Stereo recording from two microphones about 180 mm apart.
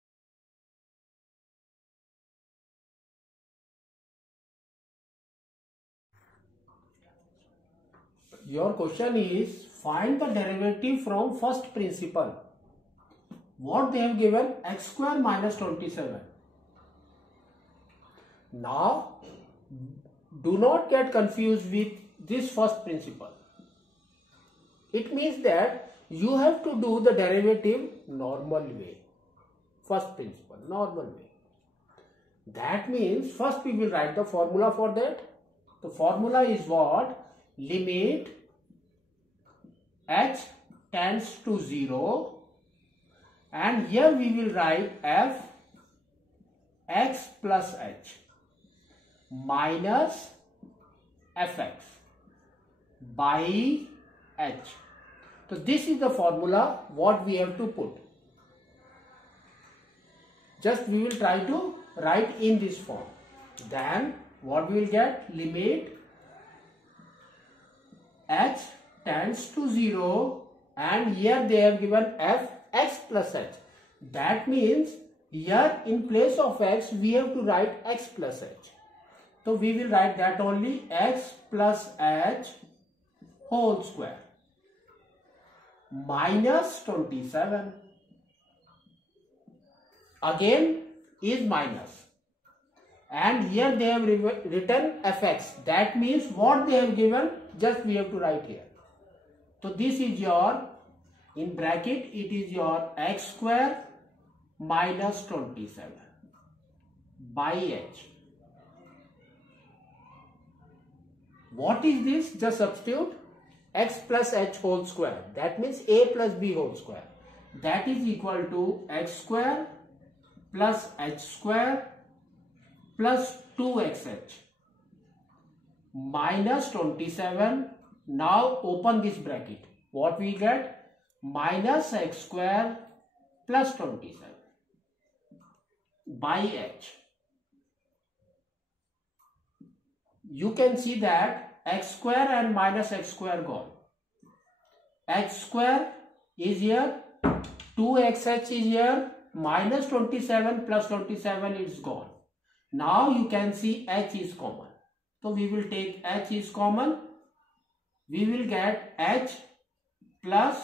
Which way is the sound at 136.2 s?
5° left (ahead or behind).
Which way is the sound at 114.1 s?
15° left (ahead or behind).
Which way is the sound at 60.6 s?
20° left (ahead or behind).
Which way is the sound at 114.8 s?
10° left (ahead or behind).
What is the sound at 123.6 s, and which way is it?
Speech, 10° left (ahead or behind).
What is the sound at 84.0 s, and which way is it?
Speech, 15° left (ahead or behind).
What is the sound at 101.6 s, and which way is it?
Speech, 10° left (ahead or behind).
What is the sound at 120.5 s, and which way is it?
Speech, 10° left (ahead or behind).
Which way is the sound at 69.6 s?
20° left (ahead or behind).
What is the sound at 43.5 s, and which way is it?
A woman's voice, 10° left (ahead or behind).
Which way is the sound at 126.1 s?
10° left (ahead or behind).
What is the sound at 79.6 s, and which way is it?
Speech, 10° left (ahead or behind).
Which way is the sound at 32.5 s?
10° left (ahead or behind).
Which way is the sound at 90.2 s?
25° left (ahead or behind).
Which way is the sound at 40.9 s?
10° left (ahead or behind).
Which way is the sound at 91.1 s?
5° left (ahead or behind).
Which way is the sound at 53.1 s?
5° left (ahead or behind).